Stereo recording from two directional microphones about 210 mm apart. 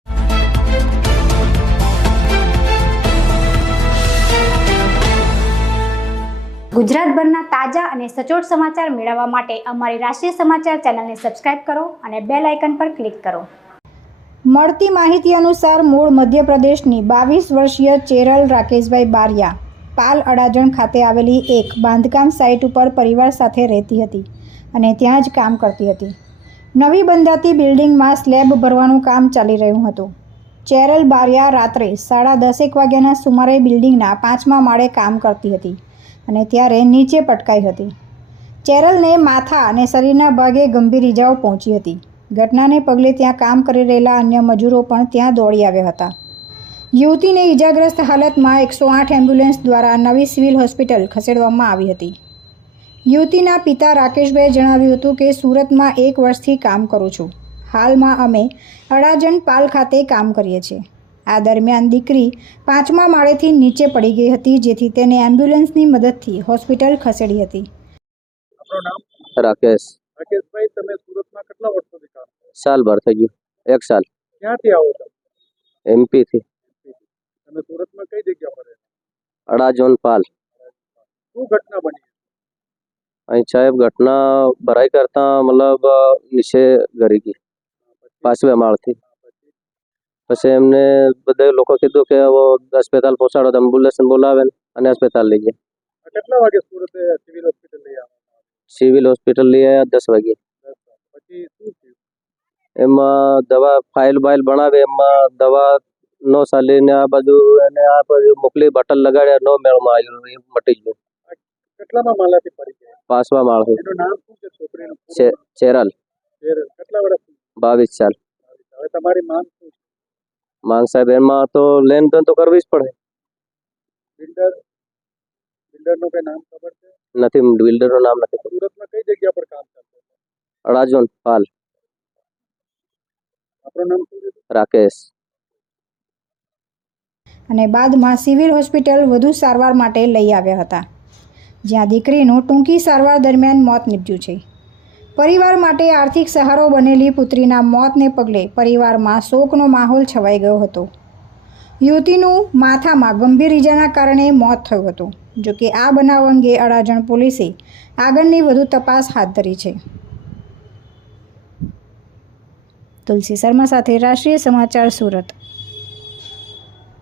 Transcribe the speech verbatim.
ગુજરાતભરના તાજા અને સચોટ સમાચાર મેળવવા માટે અમારી રાષ્ટ્રીય સમાચાર ચેનલને સબસ્ક્રાઇબ કરો અને બેલ આઇકન પર ક્લિક કરો. મળતી માહિતી અનુસાર મૂળ મધ્યપ્રદેશની બાવીસ વર્ષીય ચેરલ રાકેશભાઈ બારિયા પાલ અડાજણ ખાતે આવેલી એક બાંધકામ સાઇટ ઉપર પરિવાર સાથે રહેતી હતી અને ત્યાં જ કામ કરતી હતી. નવી બંધાતી બિલ્ડિંગમાં સ્લેબ ભરવાનું કામ ચાલી રહ્યું હતું. ચેરલ બારિયા રાત્રે સાડા દસેક વાગ્યાના સુમારે બિલ્ડિંગના પાંચમા માળે કામ કરતી હતી અને ત્યારે નીચે પટકાઈ હતી. ચેરલને માથા અને શરીરના ભાગે ગંભીર ઇજાઓ પહોંચી હતી. ઘટનાને પગલે ત્યાં કામ કરી રહેલા અન્ય મજૂરો પણ ત્યાં દોડી આવ્યા હતા. યુવતીને ઇજાગ્રસ્ત હાલતમાં એકસો આઠ એમ્બ્યુલન્સ દ્વારા નવી સિવિલ હોસ્પિટલ ખસેડવામાં આવી હતી. યુવતીના પિતા રાકેશભાઈએ જણાવ્યું હતું કે સુરતમાં એક વર્ષથી કામ કરું છું. હાલમાં અમે અડાજણ પાલ ખાતે કામ કરીએ છીએ. આ દરમિયાન દીકરી પાંચમા માળેથી નીચે પડી ગઈ હતી, જેથી તેને એમ્બ્યુલન્સની મદદથી હોસ્પિટલ ખસેડી હતી. રાકેશ રાકેશભાઈ, તમે સુરતમાં કેટલા વર્ષોથી કામ કરો? સાલ ભર થઈ ગયું. એક સાલ. ક્યાંથી આવો છો? એમપી થી. તમે સુરતમાં કઈ જગ્યા પર રહો? અડાજણ પાલ. શું ઘટના બની? અહીં સાહેબ ઘટના ભરાઈ કરતા મતલબ નીચે ગરી ગઈ પાંચમે માળથી. પછી એમને બધા લોકો કીધું કે હોસ્પિટલ પહોંચાડો, તો એમ્બ્યુલન્સ બોલાવે અને હોસ્પિટલ લઈ ગયા. કેટલા વાગે સુરત સિવિલ હોસ્પિટલ લઈ આવ્યા? સિવિલ હોસ્પિટલ લઈ આવ્યા દસ વાગે. પછી શું થયું? એમાં દવા ફાઇલ બાઇલ બનાવે, એમાં દવા નો ચાલીને આ બાજુ એને આ બાજુ મોકલી, બટન લગાડ્યા, નો મેળમાં આવ્યું, એ મટી ગયું. કેટલામાં માળાથી પડી ગયા? પાંચમા માળ. એનું નામ શું છે છોકરીનું? ચેરલ. ચેરલ. કેટલા વર્ષ? બાવીસ સાલ. હવે તમારી માંગ શું છે? માંગ સાહેબ એમાં તો લેન દેન તો કરવી જ પડે. બિલ્ડર બિલ્ડરનું કઈ નામ ખબર છે? નથી, બિલ્ડરનું નામ નથી. સુરતમાં કઈ જગ્યા પર કામ કરતો? અડાજણ પાલ. આપણું નામ શું છે? રાકેશ. અને બાદમાં સિવિલ હોસ્પિટલ વધુ સારવાર માટે લઈ આવ્યા હતા, જ્યાં દીકરીનું ટૂંકી સારવાર દરમિયાન મોત નીપજ્યું છે. પરિવાર માટે આર્થિક સહારો બનેલી પુત્રીના મોતને પગલે પરિવારમાં શોકનો માહોલ છવાઈ ગયો હતો. યુવતીનું માથામાં ગંભીર ઇજાના કારણે મોત થયું હતું. જોકે આ બનાવ અંગે અડાજણ પોલીસે આગળની વધુ તપાસ હાથ ધરી છે. તુલસી શર્મા સાથે રાષ્ટ્રીય સમાચાર સુરત.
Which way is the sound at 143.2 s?
45° right (ahead or behind).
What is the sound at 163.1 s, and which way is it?
A woman's voice, 45° right (ahead or behind).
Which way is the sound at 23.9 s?
35° right (ahead or behind).